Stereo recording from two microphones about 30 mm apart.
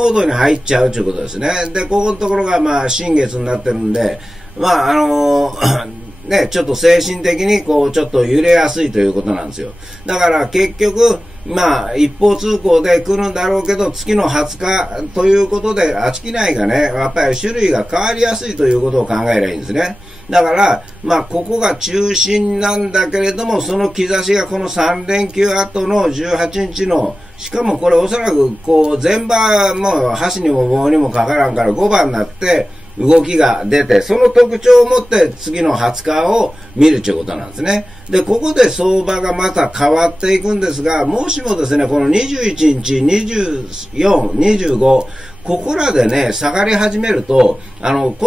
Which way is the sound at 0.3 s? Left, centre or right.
Centre.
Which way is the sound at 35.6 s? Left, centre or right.
Centre.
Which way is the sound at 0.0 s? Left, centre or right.
Right.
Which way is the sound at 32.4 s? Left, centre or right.
Right.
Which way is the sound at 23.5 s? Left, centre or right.
Centre.